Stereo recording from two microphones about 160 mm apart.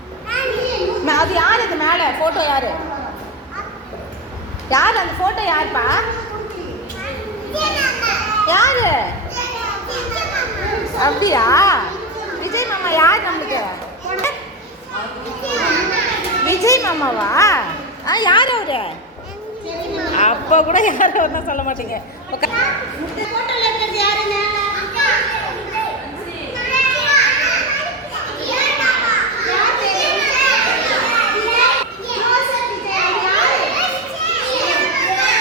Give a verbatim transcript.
அது யார் இது மேலே ஃபோட்டோ யார் யார் அந்த ஃபோட்டோ யாருப்பா யார் அப்படியா விஜய் மாமா யார் நம்மளுக்கு விஜய் மாமாவா ஆ யார் அவரு அப்போ கூட யாரும் ஒன்றா சொல்ல மாட்டீங்க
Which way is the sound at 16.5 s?
20° left (ahead or behind).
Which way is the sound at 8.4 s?
20° left (ahead or behind).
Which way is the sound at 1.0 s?
20° left (ahead or behind).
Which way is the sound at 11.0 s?
25° left (ahead or behind).